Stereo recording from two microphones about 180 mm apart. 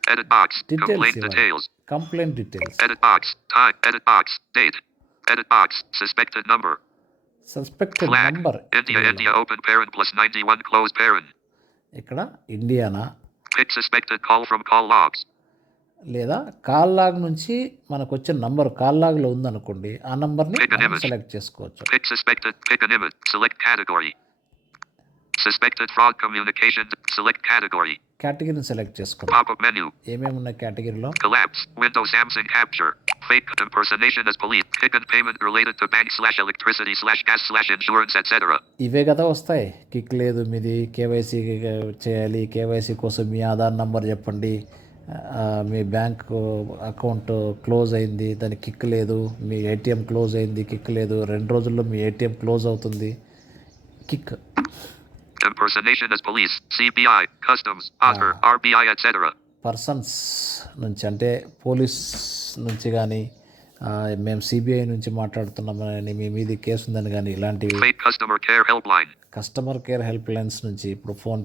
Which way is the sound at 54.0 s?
15° right (ahead or behind).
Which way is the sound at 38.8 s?
15° right (ahead or behind).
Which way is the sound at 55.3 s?
Centre (ahead or behind).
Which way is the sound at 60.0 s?
50° right (ahead or behind).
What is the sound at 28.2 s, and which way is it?
Speech, 15° right (ahead or behind).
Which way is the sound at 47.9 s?
15° right (ahead or behind).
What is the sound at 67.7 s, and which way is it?
Speech, centre (ahead or behind).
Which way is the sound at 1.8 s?
10° right (ahead or behind).